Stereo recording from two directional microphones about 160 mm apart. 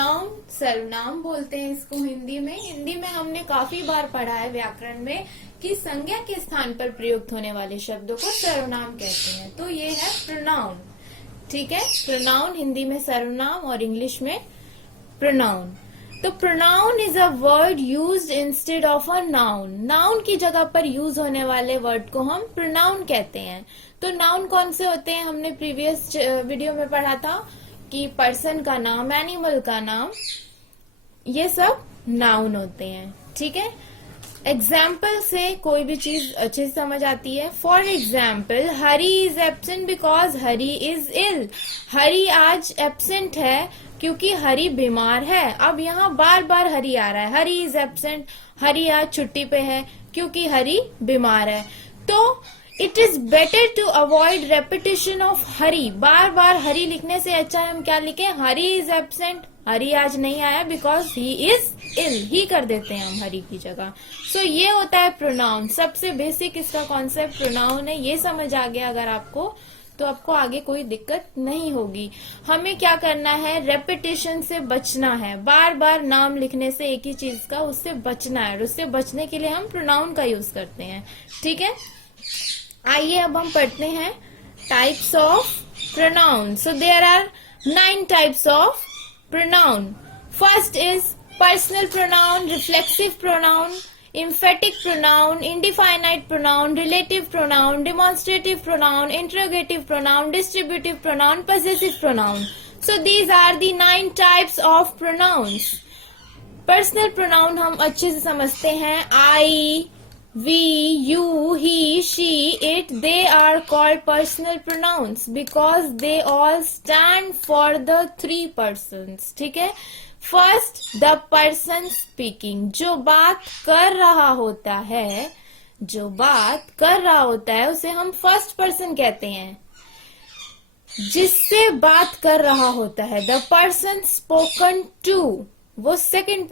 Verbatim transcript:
Noun सर्वनाम बोलते हैं इसको हिंदी में। हिंदी में हमने काफी बार पढ़ा है व्याकरण में कि संज्ञा के स्थान पर प्रयुक्त होने वाले शब्दों को सर्वनाम कहते हैं। तो ये है प्रोनाउन, ठीक है। प्रोनाउन हिंदी में सर्वनाम और इंग्लिश में प्रोनाउन। तो pronoun is a word used instead of a noun. Noun की जगह पर यूज होने वाले वर्ड को हम प्रोनाउन कहते हैं। तो नाउन कौन से होते हैं, हमने प्रीवियस वीडियो में पढ़ा था कि पर्सन का नाम, एनिमल का नाम, ये सब नाउन होते हैं, ठीक है। एग्जाम्पल से कोई भी चीज अच्छे से समझ आती है। For example, Hari is absent because Hari is इल। हरी आज एब्सेंट है क्योंकि हरी बीमार है। अब यहाँ बार बार हरी आ रहा है, हरी इज एब्सेंट, हरी आज छुट्टी पे है क्योंकि हरी बीमार है। तो it is better to avoid repetition of हरी। बार बार हरी लिखने से अच्छा है हम क्या लिखें, हरी इज एब्सेंट, हरी आज नहीं आया बिकॉज ही इज इल, ही कर देते हैं हम हरी की जगह। सो so, ये होता है प्रोनाउन। सबसे बेसिक इसका कॉन्सेप्ट प्रोनाउन है। ये समझ आ गया अगर आपको, तो आपको आगे कोई दिक्कत नहीं होगी। हमें क्या करना है, रेपिटेशन से बचना है। बार बार नाम लिखने से एक ही चीज का, उससे बचना है। उससे बचने के लिए हम प्रोनाउन का यूज करते हैं, ठीक है। आइए अब हम पढ़ते हैं types of pronoun. So there are nine types of pronoun. First is personal pronoun, reflexive pronoun, emphatic pronoun, indefinite pronoun, relative pronoun, demonstrative pronoun, interrogative pronoun, distributive pronoun, possessive pronoun. So these are the nine types of pronouns. Personal pronoun हम अच्छे से समझते हैं। I, we, you, he, she, it, they are called personal pronouns because they all stand for the three persons, ठीक है। First, the person speaking, जो बात कर रहा होता है, जो बात कर रहा होता है उसे हम फर्स्ट पर्सन कहते हैं। जिससे बात कर रहा होता है, the person spoken to, वो सेकंड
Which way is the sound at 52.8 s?
45° left (ahead or behind).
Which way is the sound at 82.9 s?
55° left (ahead or behind).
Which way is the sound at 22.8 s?
40° left (ahead or behind).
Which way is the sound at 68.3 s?
40° left (ahead or behind).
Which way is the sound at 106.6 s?
40° left (ahead or behind).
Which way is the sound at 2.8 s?
45° left (ahead or behind).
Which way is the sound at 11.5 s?
50° left (ahead or behind).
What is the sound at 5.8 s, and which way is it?
A woman's voice, 55° left (ahead or behind).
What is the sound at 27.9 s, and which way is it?
Child singing, 45° left (ahead or behind).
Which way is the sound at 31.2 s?
45° left (ahead or behind).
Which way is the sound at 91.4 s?
40° left (ahead or behind).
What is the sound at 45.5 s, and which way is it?
A woman's voice, 45° left (ahead or behind).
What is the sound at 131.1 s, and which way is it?
Speech, 45° left (ahead or behind).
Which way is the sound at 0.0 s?
45° left (ahead or behind).